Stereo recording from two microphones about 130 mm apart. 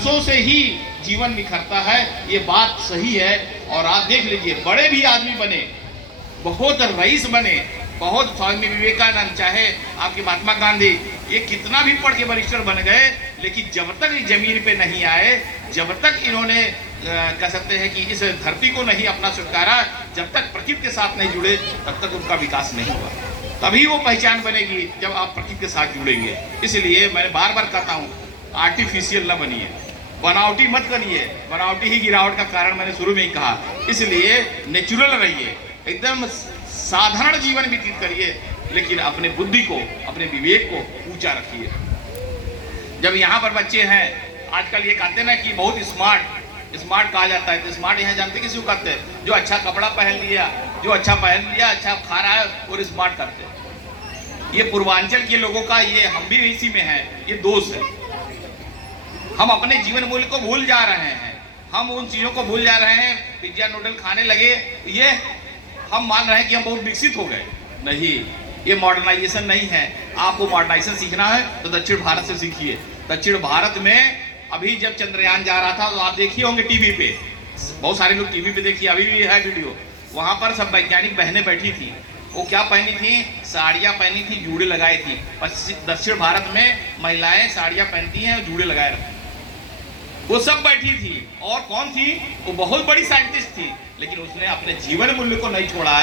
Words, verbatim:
से ही जीवन निखरता है, ये बात सही है। और आप देख लीजिए, बड़े भी आदमी बने, बहुत रईस बने, बहुत स्वामी विवेकानंद, चाहे आपके महात्मा गांधी, ये कितना भी पढ़ के बरिस्टर बन गए, लेकिन जब तक जमीन पे नहीं आए, जब तक इन्होंने कह सकते हैं कि इस धरती को नहीं अपना स्वीकारा, जब तक प्रकृति के साथ नहीं जुड़े, तब तक उनका विकास नहीं हुआ। तभी वो पहचान बनेगी जब आप प्रकृति के साथ जुड़ेंगे। इसलिए मैं बार बार कहता हूँ, आर्टिफिशियल न बनिए, बनावटी मत करिए। बनावटी ही गिरावट का कारण मैंने शुरू में ही कहा। इसलिए नेचुरल रहिए, एकदम साधारण जीवन व्यतीत करिए, लेकिन अपने बुद्धि को, अपने विवेक को ऊंचा रखिए। जब यहाँ पर बच्चे हैं, आजकल ये कहते हैं ना कि बहुत स्मार्ट स्मार्ट कहा जाता है, तो स्मार्ट यहाँ जानते किसी को कहते हैं? जो अच्छा कपड़ा पहन लिया, जो अच्छा पहन लिया, अच्छा खा रहा है, और स्मार्ट करते हैं। ये पूर्वांचल के लोगों का, ये हम भी इसी में हैं, ये दोष है। हम अपने जीवन मूल्य को भूल जा रहे हैं, हम उन चीज़ों को भूल जा रहे हैं। पिज्जा नूडल खाने लगे, ये हम मान रहे हैं कि हम बहुत विकसित हो गए। नहीं, ये मॉडर्नाइजेशन नहीं है। आपको मॉडर्नाइजेशन सीखना है तो दक्षिण भारत से सीखिए। दक्षिण भारत में अभी जब चंद्रयान जा रहा था, तो आप देखिए होंगे टीवी पे, बहुत सारे लोग टीवी पे देखिए, अभी भी है वीडियो। वहाँ पर सब वैज्ञानिक बहनें बैठी थी, वो क्या पहनी थी? साड़ियाँ पहनी थी, जूड़े लगाई थी। दक्षिण भारत में महिलाएं साड़ियाँ पहनती हैं और जूड़े लगाए रखती, वो सब बैठी थी। और कौन थी? वो बहुत बड़ी साइंटिस्ट थी, लेकिन उसने अपने जीवन मूल्य को नहीं छोड़ा है।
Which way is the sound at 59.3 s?
25° left (ahead or behind).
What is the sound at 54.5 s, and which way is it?
A man's voice, 20° left (ahead or behind).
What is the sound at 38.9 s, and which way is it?
Speech, 15° left (ahead or behind).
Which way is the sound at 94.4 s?
30° left (ahead or behind).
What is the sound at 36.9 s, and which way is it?
A man's voice, 25° left (ahead or behind).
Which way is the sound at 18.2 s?
20° left (ahead or behind).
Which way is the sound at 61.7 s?
20° left (ahead or behind).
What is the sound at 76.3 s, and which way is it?
A man's voice, 20° left (ahead or behind).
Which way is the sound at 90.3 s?
25° left (ahead or behind).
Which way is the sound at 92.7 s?
25° left (ahead or behind).